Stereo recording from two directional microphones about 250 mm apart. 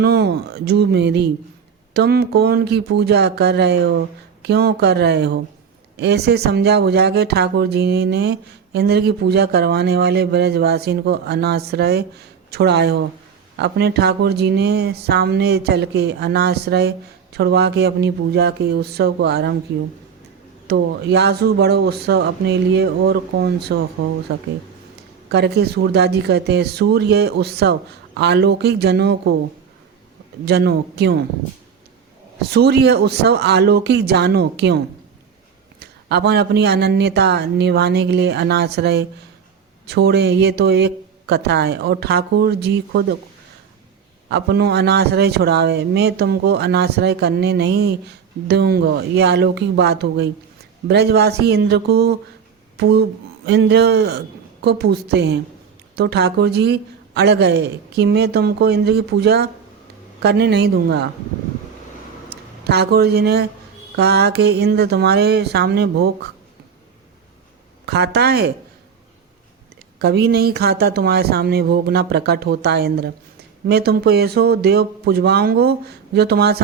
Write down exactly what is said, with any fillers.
सुनो जू मेरी, तुम कौन की पूजा कर रहे हो, क्यों कर रहे हो। ऐसे समझा बुझा के ठाकुर जी ने इंद्र की पूजा करवाने वाले ब्रजवासियों को अनाश्रय छुड़ाए हो। अपने ठाकुर जी ने सामने चल के अनाश्रय छुड़वा के अपनी पूजा के उत्सव को आरंभ किया। तो यासु बड़ो उत्सव अपने लिए और कौन सा हो सके करके सूरदास जी कहते हैं, सूर्य उत्सव अलौकिक जनों को जनो क्यों, सूर्य उत्सव अलौकिक जानो क्यों। अपन अपनी अनन्यता निभाने के लिए अनाश्रय छोड़ें, ये तो एक कथा है। और ठाकुर जी खुद अपनों अनाश्रय छुड़ावे, मैं तुमको अनाश्रय करने नहीं दूंगा, ये अलौकिक बात हो गई। ब्रजवासी इंद्र को इंद्र को पूछते हैं तो ठाकुर जी अड़ गए कि मैं तुमको इंद्र की पूजा करने नहीं दूंगा। ठाकुर जी ने कहा कि इंद्र तुम्हारे सामने भोग खाता है, कभी नहीं खाता, तुम्हारे सामने भोग ना प्रकट होता है इंद्र। मैं तुमको ऐसो देव पुजवाऊंगो जो तुम्हारे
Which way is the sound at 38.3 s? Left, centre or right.
Right.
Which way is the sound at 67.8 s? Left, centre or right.
Right.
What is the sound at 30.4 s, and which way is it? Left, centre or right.
Speech, right.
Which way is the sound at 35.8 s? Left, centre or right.
Right.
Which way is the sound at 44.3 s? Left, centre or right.
Right.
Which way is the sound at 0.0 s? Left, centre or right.
Right.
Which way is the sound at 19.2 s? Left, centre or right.
Right.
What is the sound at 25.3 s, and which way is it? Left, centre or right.
Speech, right.